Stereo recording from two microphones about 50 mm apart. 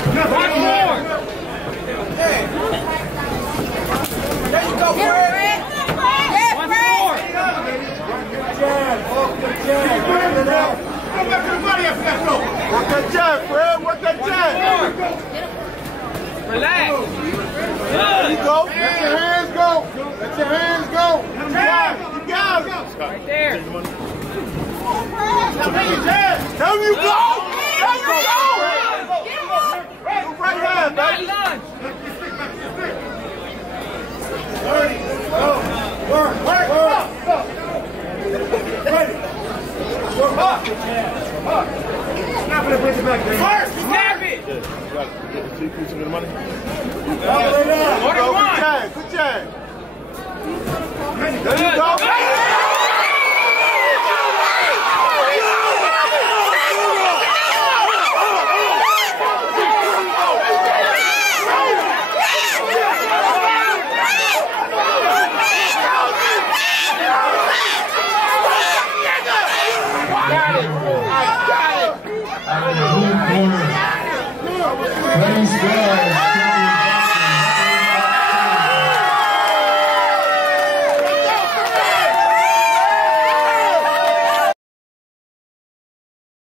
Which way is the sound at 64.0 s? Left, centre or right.
Centre.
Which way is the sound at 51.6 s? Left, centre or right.
Centre.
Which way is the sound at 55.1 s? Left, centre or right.
Centre.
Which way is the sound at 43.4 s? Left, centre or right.
Right.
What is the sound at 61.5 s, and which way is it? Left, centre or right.
Run, centre.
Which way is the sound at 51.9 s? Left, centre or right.
Left.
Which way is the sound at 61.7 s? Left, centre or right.
Centre.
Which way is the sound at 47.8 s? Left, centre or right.
Left.